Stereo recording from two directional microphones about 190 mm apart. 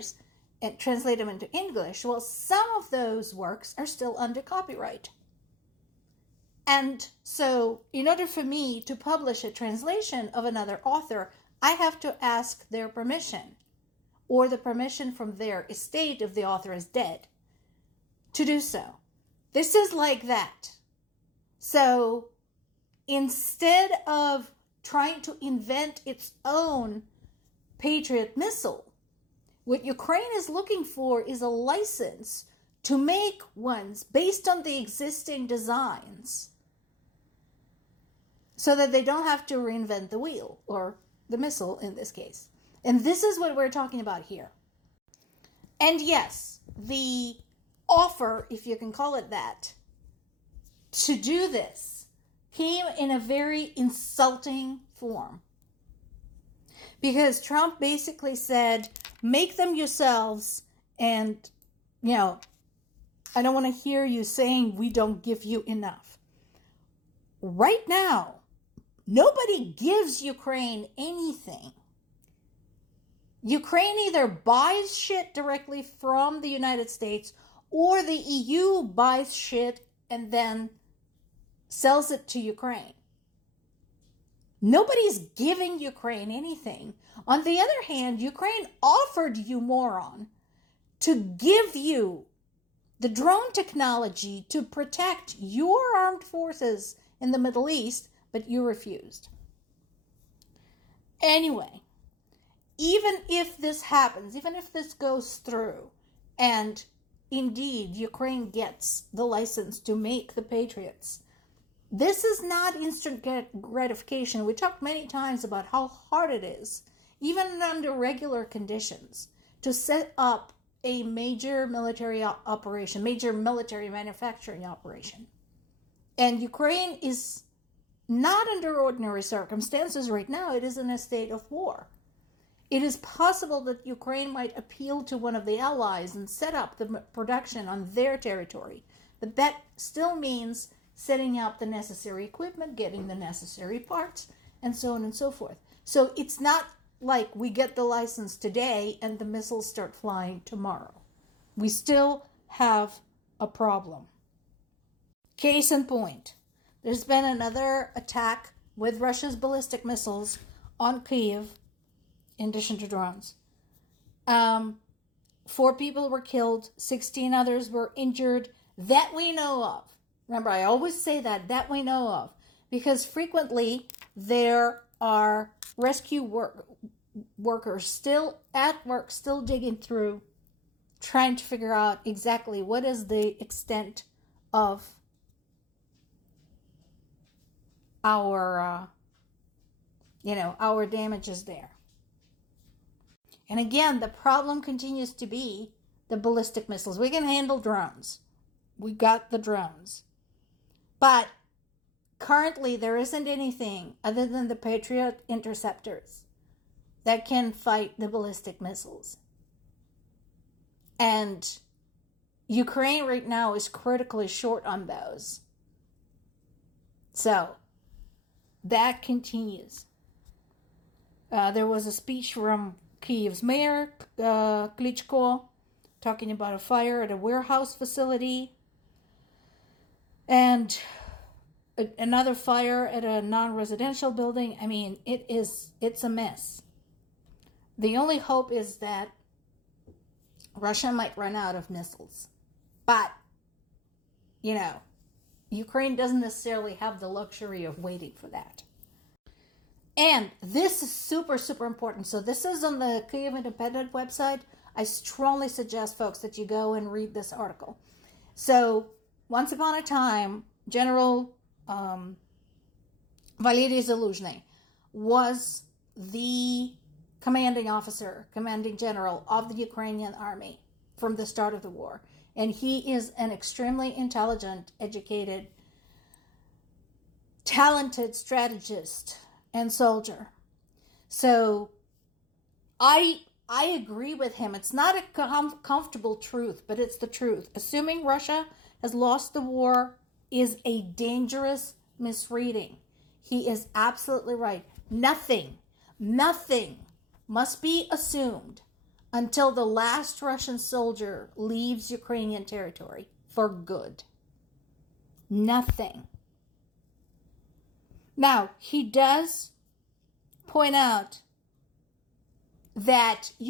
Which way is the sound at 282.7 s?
20° left (ahead or behind).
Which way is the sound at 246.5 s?
15° left (ahead or behind).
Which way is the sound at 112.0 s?
15° left (ahead or behind).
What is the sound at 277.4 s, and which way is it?
A woman's voice, 20° left (ahead or behind).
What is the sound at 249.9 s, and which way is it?
A woman's voice, 25° left (ahead or behind).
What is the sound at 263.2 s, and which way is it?
A woman's voice, 20° left (ahead or behind).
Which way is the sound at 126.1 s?
20° left (ahead or behind).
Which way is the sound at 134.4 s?
20° left (ahead or behind).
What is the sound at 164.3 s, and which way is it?
A woman's voice, 25° left (ahead or behind).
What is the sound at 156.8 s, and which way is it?
Speech, 25° left (ahead or behind).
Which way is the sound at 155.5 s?
25° left (ahead or behind).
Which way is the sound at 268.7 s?
20° left (ahead or behind).